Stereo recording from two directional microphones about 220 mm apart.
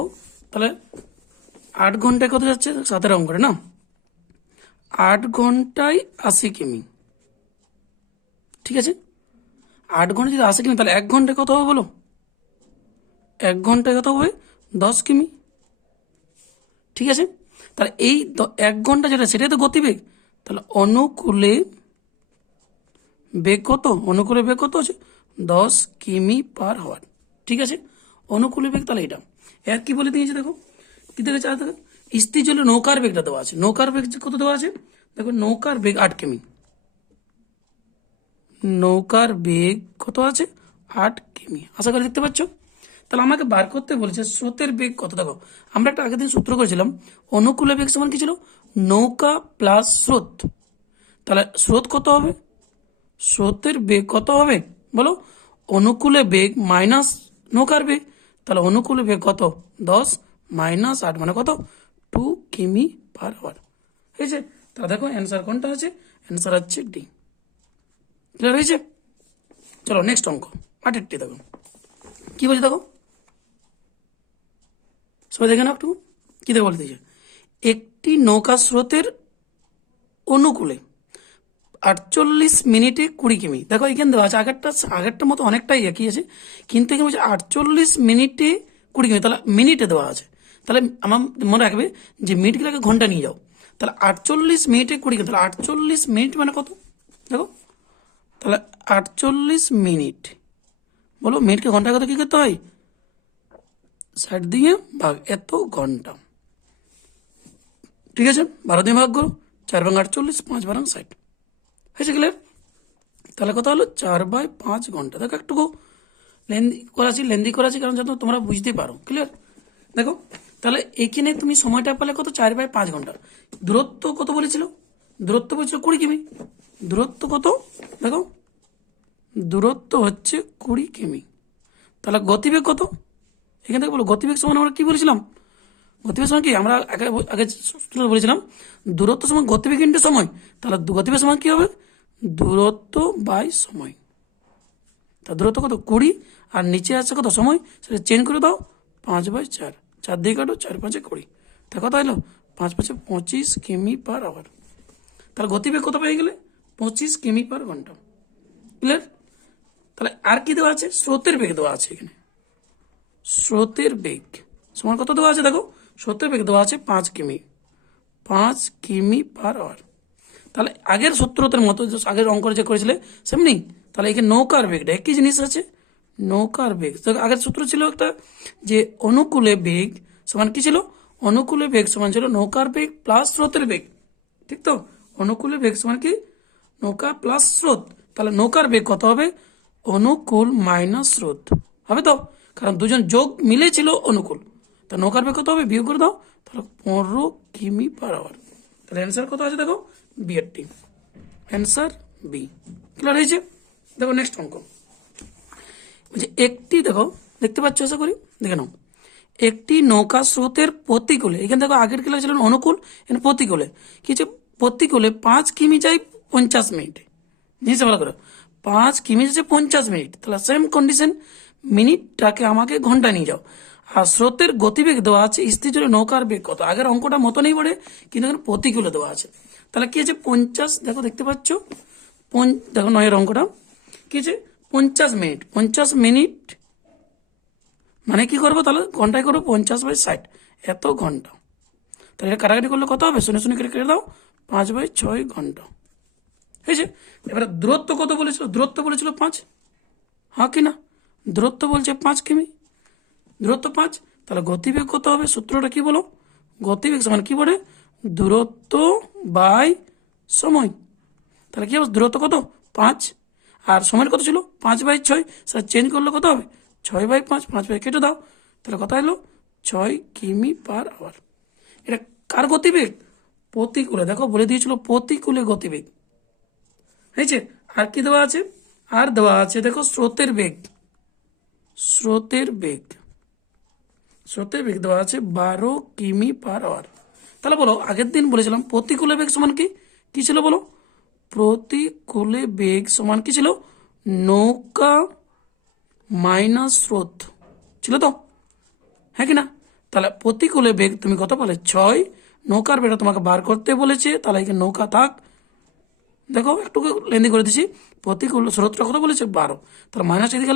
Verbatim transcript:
তাহলে আট ঘন্টায় কত যাচ্ছে, সাতের অঙ্ক করে না, আট ঘন্টায় আশি কিমি, ঠিক আছে। আট ঘন্টা যদি আশি কিমি, তাহলে এক ঘন্টায় কত হবে বলো, এক ঘন্টায় কত হবে দশ কিমি, ঠিক আছে। তাহলে এই এক ঘন্টা যেটা সেটাই তো গতিবেগ, তাহলে অনুকূলে বেগ কত, অনুকূলে বেগ কত আছে দশ কিমি পার আওয়ার, ঠিক আছে। অনুকূলে বেগ তাহলে এটা এক কি বলে দিয়েছে দেখো, কি দেখেছে স্থির জলে নৌকার বেগটা দেওয়া আছে, নৌকার বেগ কত দেওয়া আছে দেখো, নৌকার বেগ আট কিমি, নৌকার বেগ কত আছে আট কিমি, আশা করি দেখতে পাচ্ছ। তাহলে আমাকে বার করতে বলেছে স্রোতের বেগ কত, দেখো আমরা একটা আগের দিন সূত্র করেছিলাম অনুকূলে বেগ সমান কি ছিল, নৌকা প্লাস স্রোত, তাহলে স্রোত কত হবে, স্রোতের বেগ কত হবে বলো, অনুকূলে বেগ মাইনাস নৌকার বেগ, তাহলে অনুকূলে বেগ কত দশ মাইনাস আট মানে কত টু কিমি পার আওয়ার, ঠিক আছে। তাহলে দেখো অ্যান্সার কোনটা আছে, অ্যান্সার হচ্ছে ডি, ক্লিয়ার হয়েছে। চলো নেক্সট অঙ্ক আটেরটি দেখো কি বলছে, দেখো সবাই দেখে না একটু কি দেখে বলতেছে, একটি নৌকা স্রোতের অনুকূলে আটচল্লিশ মিনিটে কুড়ি কিমি, দেখো এখানে দেওয়া আছে আগেরটা আগেরটার মতো অনেকটাই একই আছে, কিন্তু এখানে বলছে আটচল্লিশ মিনিটে কুড়ি কিমি, তাহলে মিনিটে দেওয়া আছে, তাহলে আমার মনে রাখবে যে মিনিটগুলোকে ঘন্টা নিয়ে যাও, তাহলে আটচল্লিশ মিনিটে কুড়ি কিমি, তাহলে আটচল্লিশ মিনিট মানে কত দেখো, তাহলে আটচল্লিশ মিনিট বলো, মিনিটকে ঘন্টা কত কি করতে হয় ষাট দিয়ে ভাগ এত ঘন্টা, ঠিক আছে। বারো দিয়ে ভাগ করো, চার ভাগ আটচল্লিশ, পাঁচ বারং ষাট, হয়েছে ক্লিয়ার। তাহলে কত হলো চার বাই পাঁচ ঘন্টা, দেখো একটু লেন্দি করাছি লেন্দি করাছি কারণ যাতে তোমরা বুঝতে পারো, ক্লিয়ার। দেখো তাহলে এখানে তুমি সময়টা পেলে কত চার বাই পাঁচ ঘন্টা, দূরত্ব কত বলেছিল, দূরত্ব বলেছিল কুড়ি কিমি, দূরত্ব কত দেখো, দূরত্ব হচ্ছে কুড়ি কিমি, তাহলে গতিবেগ কত, এখান থেকে বলো গতিবেগ সমান আমরা কি বলেছিলাম, গতিবেগ সমান কি আমরা আগে আগে বলেছিলাম দূরত্ব সমান গতিবেগ ইন্টু সময়, তাহলে গতিবেগ সমান কি হবে দূরত্ব বাই সময়, তা দূরত্ব কত কুড়ি আর নিচে আছে কত সময়, সেটা চেঞ্জ করে দাও পাঁচ বাই চার, চার দিয়ে কাটো চার পাঁচে কুড়ি, তা কত হলো পাঁচ পাঁচে পঁচিশ কিমি পার আওয়ার, তাহলে গতিবেগ কত পেয়ে গেলে পঁচিশ কিমি পার ঘন্টা, ক্লিয়ার। তাহলে আর কি দেওয়া আছে স্রোতের বেগ দেওয়া আছে এখানে, স্রোতের বেগ সমান কত দেওয়া আছে দেখো, স্রোতের বেগ দেওয়া আছে পাঁচ কিমি, পাঁচ কিমি পার আওয়ার। তাহলে আগের সূত্রতের মতো আগের অঙ্ক যে করেছিলে সেমনি, তাহলে এখানে নৌকার বেগটা একই জিনিস আছে, নৌকার বেগ। আগের সূত্র ছিল একটা যে অনুকূলে বেগ সমান কি ছিল, অনুকূলে বেগ সমান ছিল নৌকার বেগ প্লাস স্রোতের বেগ, ঠিক তো? অনুকূলে বেগ সমান কি নৌকা প্লাস স্রোত। তাহলে নৌকার বেগ কত হবে, অনুকূল মাইনাস স্রোত হবে তো, কারণ দুজন যোগ মিলে ছিল অনুকূল। তা নৌকার বেগ কত হবে, বিয়োগ করে দাও, তাহলে পনেরো কিমি পার আওয়ার। তাহলে অ্যান্সার কত আছে দেখো, বি এর টি, অ্যান্সার বি। ক্লিয়ার হয়েছে? দেখো নেক্সট অঙ্ক বলছে একটি, দেখো দেখতে পাচ্ছ আশা করি, দেখে নাও। একটি নৌকা স্রোতের প্রতিকূলে, এখানে দেখো আগের ক্লাস ছিল অনুকূল, এখানে প্রতিকূলে কিছু, প্রতিকূলে পাঁচ কিমি যায় পঞ্চাশ মিনিটে, জিনিসটা ভালো করে, পাঁচ কিমি যাচ্ছে পঞ্চাশ মিনিট। তাহলে সেম কন্ডিশন, মিনিটটাকে আমাকে ঘন্টা নিয়ে যাও। আর স্রোতের গতিবেগ দেওয়া আছে, স্থির নৌকার বেগ কত, আগের অঙ্কটা মতো নেই পড়ে, কিন্তু এখানে প্রতিকূলে দেওয়া আছে। তাহলে কি আছে পঞ্চাশ, দেখো দেখতে পাচ্ছ, দেখো নয়ের অঙ্কটা কি আছে পঞ্চাশ মিনিট, পঞ্চাশ মিনিট মানে কি করবো, তাহলে ঘন্টায় করবো পঞ্চাশ বাই ষাট, এত ঘন্টা। তাহলে এটা কাটাকাটি করলে কত হবে, শুনে শুনে কেটে দাও, পাঁচ বাই ছয় ঘন্টা হয়েছে। এবারে দূরত্ব কত বলেছিল, দূরত্ব বলেছিল পাঁচ, হ্যাঁ কি না, দূরত্ব বলছে পাঁচ কিমি, দূরত্ব পাঁচ। তাহলে গতিবেগ কত হবে, সূত্রটা কি বলো, গতিবেগ সমান কি বলে, দূরত্ব বাই সময়। তাহলে কি হবে, দূরত্ব কত পাঁচ, আর সময় কত ছিল পাঁচ বাই ছয়, সেটা চেঞ্জ করলে কত হবে, ছয় বাই পাঁচ, পাঁচ বাই কেটে দাও, তাহলে কত এলো ছয় কিমি পার আওয়ার। এটা কার গতিবেগ, প্রতিকূলে, দেখো বলে দিয়েছিল প্রতিকূলে গতিবেগ হয়েছে। আর কি দেওয়া আছে, আর দেওয়া আছে দেখো স্রোতের বেগ, স্রোতের বেগ, স্রোতের বেগ দেওয়া আছে বারো কিমি পার আওয়ার। তাহলে বলো আগের দিন বলেছিলাম প্রতিকূলে বেগ সমান কি, কি ছিল বলো, প্রতিকূলে বেগ সমান কি ছিল, নৌকা মাইনাস স্রোত ছিল তো, হ্যাঁ কি না? তাহলে প্রতিকূলে বেগ তুমি কত বলে ছয়, নৌকার বেগটা তোমাকে বার করতে বলেছে, তাহলে এখানে নৌকা থাক, দেখো একটু লেন্দি করে দিচ্ছি, প্রতিকূল স্রোতটা কত বলেছে বারো, তাহলে মাইনাস এদিকে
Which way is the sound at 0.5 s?
40° left (ahead or behind).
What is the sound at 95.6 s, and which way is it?
A woman's voice, 45° left (ahead or behind).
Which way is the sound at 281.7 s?
50° left (ahead or behind).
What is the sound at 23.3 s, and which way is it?
A woman's voice, 45° left (ahead or behind).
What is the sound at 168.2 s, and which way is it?
Speech, 50° left (ahead or behind).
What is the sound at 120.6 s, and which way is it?
A woman's voice, 40° left (ahead or behind).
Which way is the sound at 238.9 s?
45° left (ahead or behind).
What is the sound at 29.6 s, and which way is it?
Speech, 50° left (ahead or behind).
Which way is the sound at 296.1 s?
45° left (ahead or behind).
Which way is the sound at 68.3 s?
45° left (ahead or behind).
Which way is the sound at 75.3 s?
40° left (ahead or behind).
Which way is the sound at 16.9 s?
35° left (ahead or behind).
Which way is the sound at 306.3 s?
50° left (ahead or behind).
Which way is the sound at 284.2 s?
50° left (ahead or behind).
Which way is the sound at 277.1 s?
50° left (ahead or behind).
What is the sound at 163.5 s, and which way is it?
Speech, 45° left (ahead or behind).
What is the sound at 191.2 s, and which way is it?
A woman's voice, 45° left (ahead or behind).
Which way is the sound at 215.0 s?
45° left (ahead or behind).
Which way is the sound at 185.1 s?
50° left (ahead or behind).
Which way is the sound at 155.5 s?
45° left (ahead or behind).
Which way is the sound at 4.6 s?
45° left (ahead or behind).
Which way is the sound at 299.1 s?
45° left (ahead or behind).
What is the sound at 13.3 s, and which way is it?
A woman's voice, 45° left (ahead or behind).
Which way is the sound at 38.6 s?
45° left (ahead or behind).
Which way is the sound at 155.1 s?
45° left (ahead or behind).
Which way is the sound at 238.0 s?
45° left (ahead or behind).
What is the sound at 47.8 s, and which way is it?
A woman's voice, 35° left (ahead or behind).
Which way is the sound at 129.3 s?
45° left (ahead or behind).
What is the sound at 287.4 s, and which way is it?
Speech, 45° left (ahead or behind).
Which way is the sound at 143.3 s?
45° left (ahead or behind).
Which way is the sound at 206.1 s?
50° left (ahead or behind).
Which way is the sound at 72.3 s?
45° left (ahead or behind).